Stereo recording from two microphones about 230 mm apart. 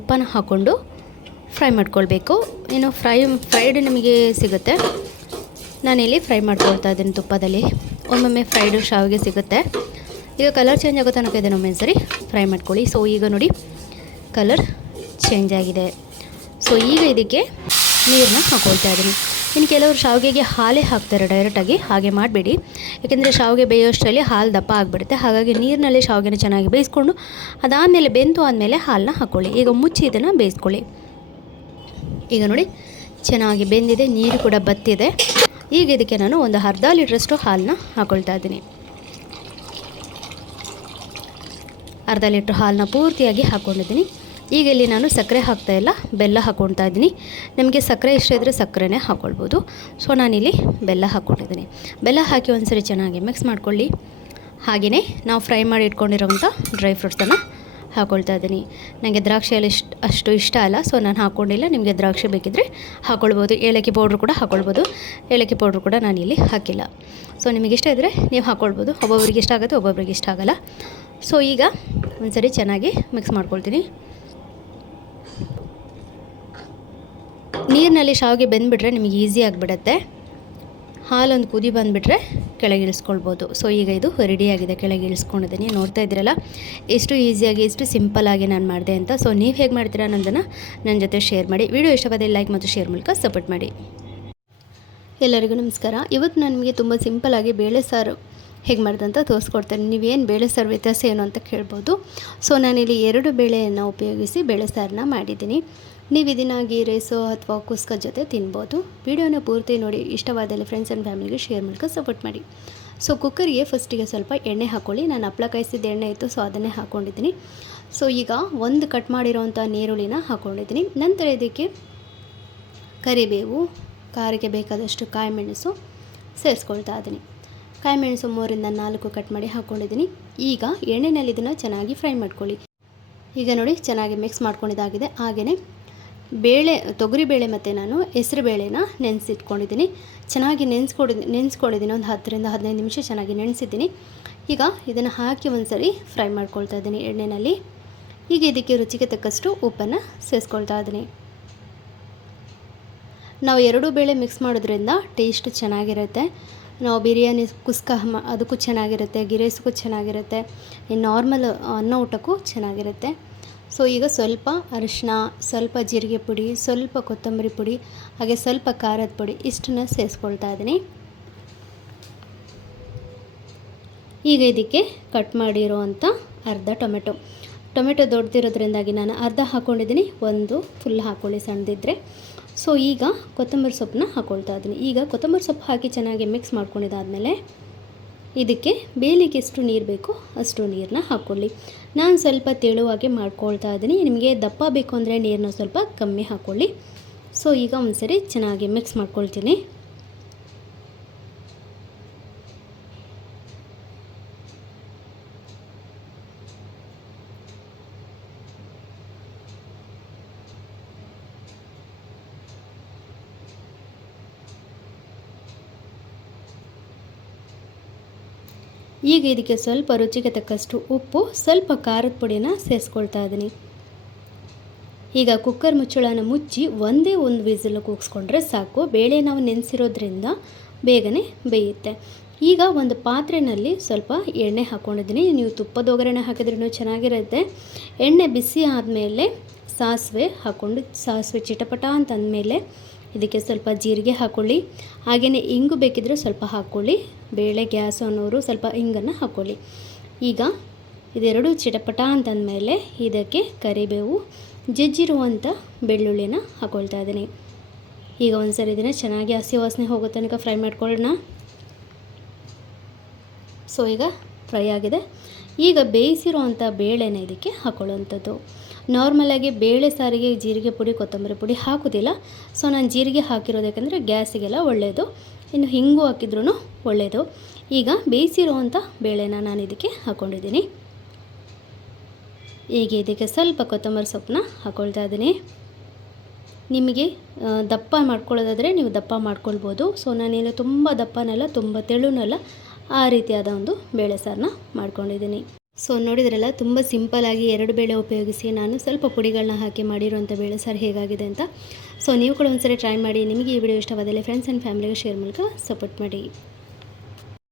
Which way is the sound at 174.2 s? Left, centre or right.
Left.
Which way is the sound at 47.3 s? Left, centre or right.
Left.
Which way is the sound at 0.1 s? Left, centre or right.
Left.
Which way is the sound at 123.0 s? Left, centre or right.
Left.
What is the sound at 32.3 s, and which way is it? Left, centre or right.
Speech, left.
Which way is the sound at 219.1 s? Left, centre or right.
Left.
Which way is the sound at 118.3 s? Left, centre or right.
Left.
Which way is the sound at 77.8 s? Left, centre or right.
Left.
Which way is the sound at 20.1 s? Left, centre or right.
Left.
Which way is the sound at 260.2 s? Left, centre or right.
Left.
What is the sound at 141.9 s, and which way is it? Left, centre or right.
A woman's voice, left.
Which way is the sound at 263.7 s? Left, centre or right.
Left.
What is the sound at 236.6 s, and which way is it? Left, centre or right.
A woman's voice, left.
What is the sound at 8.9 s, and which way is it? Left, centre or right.
Speech, left.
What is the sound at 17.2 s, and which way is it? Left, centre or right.
Speech, left.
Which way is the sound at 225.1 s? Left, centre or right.
Left.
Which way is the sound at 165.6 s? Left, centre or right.
Left.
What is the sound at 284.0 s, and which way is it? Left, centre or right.
A woman's voice, left.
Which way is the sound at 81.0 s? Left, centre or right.
Left.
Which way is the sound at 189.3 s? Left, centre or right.
Left.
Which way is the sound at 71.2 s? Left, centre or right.
Left.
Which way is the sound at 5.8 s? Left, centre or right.
Left.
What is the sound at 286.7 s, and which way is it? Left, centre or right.
A woman's voice, left.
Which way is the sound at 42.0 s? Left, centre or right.
Left.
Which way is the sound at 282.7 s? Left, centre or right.
Left.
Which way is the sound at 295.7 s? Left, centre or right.
Left.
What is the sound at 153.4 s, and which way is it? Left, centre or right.
A woman's voice, left.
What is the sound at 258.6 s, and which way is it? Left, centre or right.
A woman's voice, left.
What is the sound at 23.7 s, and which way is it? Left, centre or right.
Speech, left.